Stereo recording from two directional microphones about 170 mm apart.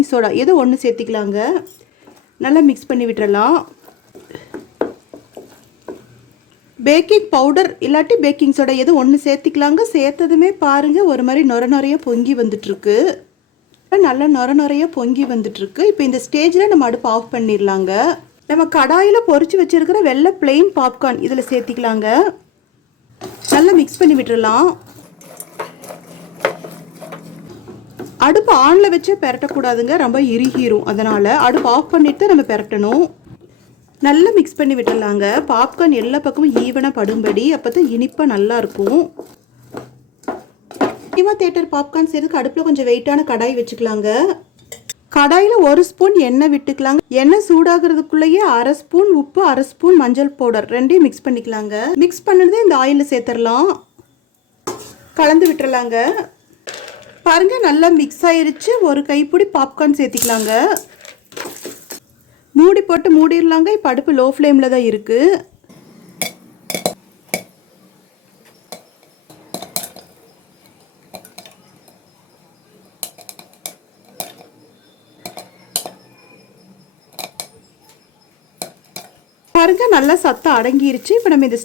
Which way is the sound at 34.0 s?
60° left (ahead or behind).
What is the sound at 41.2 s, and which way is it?
Speech, 40° left (ahead or behind).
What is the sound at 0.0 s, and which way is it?
Speech, 40° left (ahead or behind).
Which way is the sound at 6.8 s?
40° left (ahead or behind).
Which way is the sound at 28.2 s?
55° left (ahead or behind).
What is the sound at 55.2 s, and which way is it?
Speech, 50° left (ahead or behind).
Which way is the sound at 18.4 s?
55° left (ahead or behind).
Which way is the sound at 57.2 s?
55° left (ahead or behind).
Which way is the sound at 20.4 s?
40° left (ahead or behind).